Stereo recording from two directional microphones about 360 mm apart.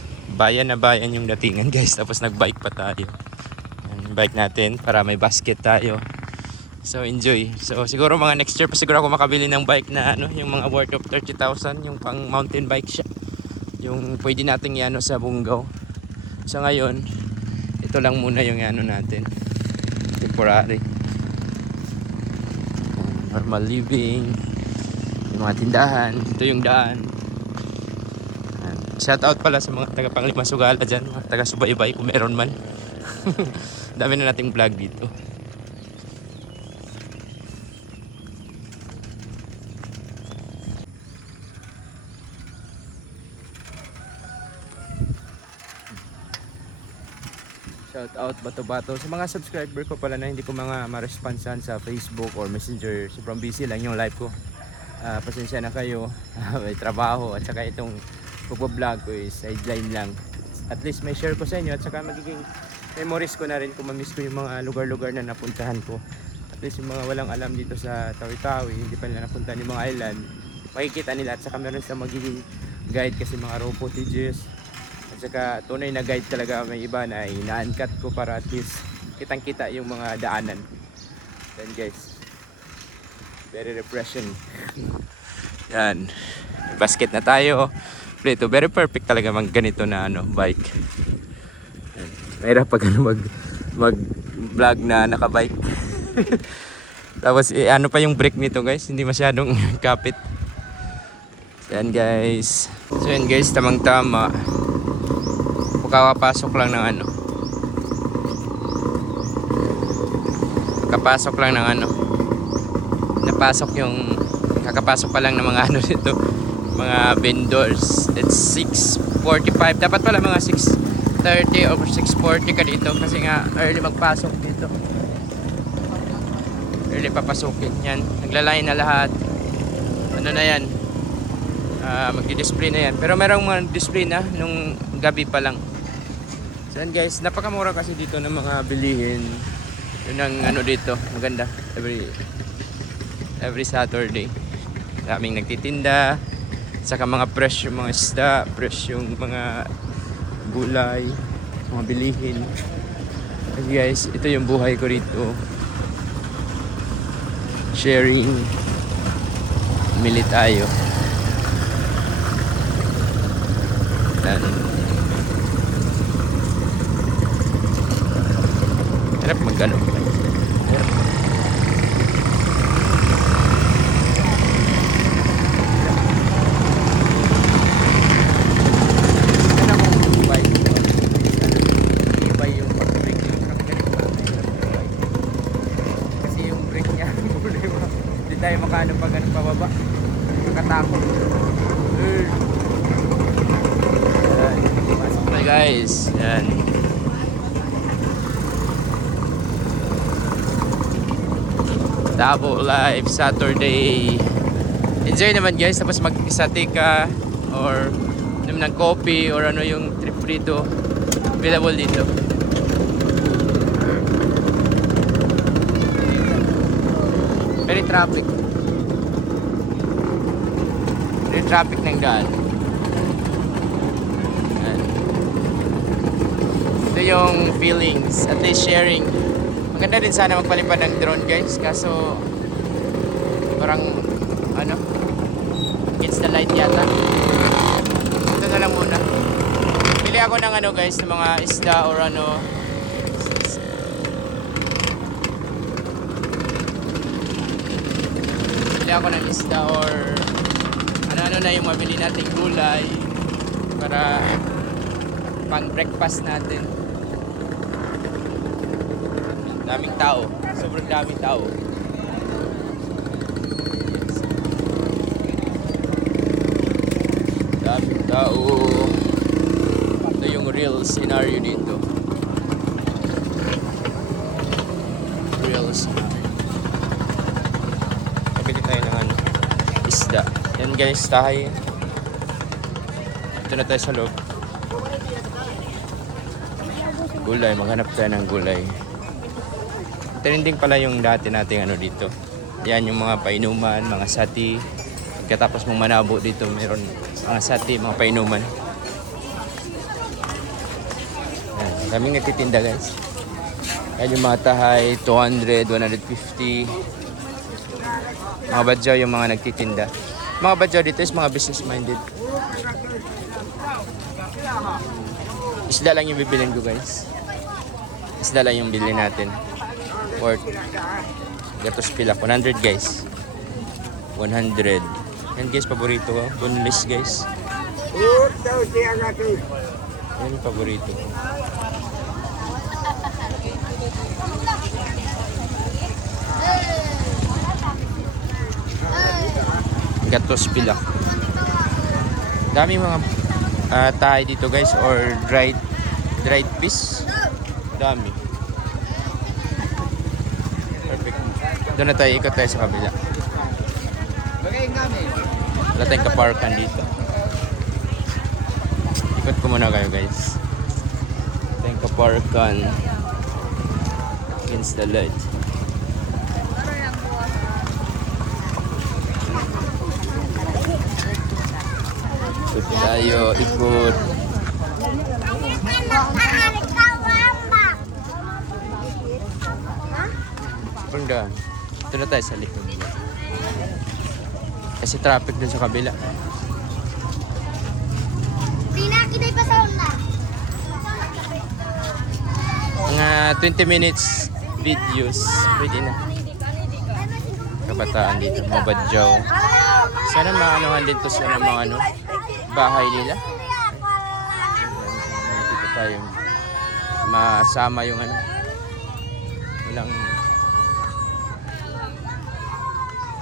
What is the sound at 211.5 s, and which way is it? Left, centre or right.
Speech, centre.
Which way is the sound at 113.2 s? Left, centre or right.
Centre.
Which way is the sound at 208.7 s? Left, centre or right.
Centre.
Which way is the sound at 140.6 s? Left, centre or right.
Centre.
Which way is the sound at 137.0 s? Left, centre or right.
Centre.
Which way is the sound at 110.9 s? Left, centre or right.
Centre.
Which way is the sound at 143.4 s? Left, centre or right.
Centre.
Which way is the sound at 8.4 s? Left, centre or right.
Centre.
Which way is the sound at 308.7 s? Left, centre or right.
Centre.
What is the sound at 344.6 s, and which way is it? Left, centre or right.
Speech, centre.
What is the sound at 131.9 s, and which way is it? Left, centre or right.
Speech, centre.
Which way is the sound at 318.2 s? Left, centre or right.
Right.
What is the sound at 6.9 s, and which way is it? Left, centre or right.
Speech, centre.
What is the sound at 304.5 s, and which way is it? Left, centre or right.
Speech, right.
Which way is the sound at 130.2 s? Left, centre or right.
Centre.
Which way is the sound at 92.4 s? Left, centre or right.
Centre.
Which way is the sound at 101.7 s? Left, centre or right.
Centre.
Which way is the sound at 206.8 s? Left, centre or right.
Centre.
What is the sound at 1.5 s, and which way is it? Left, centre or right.
Speech, right.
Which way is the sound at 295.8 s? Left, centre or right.
Right.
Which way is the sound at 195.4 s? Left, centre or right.
Right.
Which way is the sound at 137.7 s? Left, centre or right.
Centre.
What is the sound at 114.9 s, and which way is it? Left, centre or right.
Speech, centre.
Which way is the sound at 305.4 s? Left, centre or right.
Centre.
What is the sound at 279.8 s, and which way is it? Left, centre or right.
Vehicle, centre.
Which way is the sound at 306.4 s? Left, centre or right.
Right.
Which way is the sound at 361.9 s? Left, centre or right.
Right.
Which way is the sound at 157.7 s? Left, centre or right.
Centre.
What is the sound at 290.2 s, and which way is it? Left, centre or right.
Speech, right.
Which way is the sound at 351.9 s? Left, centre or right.
Centre.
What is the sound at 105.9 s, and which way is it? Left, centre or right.
Speech, centre.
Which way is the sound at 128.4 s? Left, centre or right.
Centre.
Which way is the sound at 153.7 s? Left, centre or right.
Centre.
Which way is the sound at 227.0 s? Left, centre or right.
Centre.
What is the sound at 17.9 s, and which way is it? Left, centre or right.
Vehicle, centre.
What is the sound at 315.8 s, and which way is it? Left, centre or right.
Speech, right.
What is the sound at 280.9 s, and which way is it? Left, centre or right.
Speech, centre.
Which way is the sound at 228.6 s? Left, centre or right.
Right.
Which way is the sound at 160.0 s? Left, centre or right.
Centre.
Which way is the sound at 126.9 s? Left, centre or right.
Centre.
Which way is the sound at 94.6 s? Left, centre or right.
Centre.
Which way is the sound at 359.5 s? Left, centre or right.
Centre.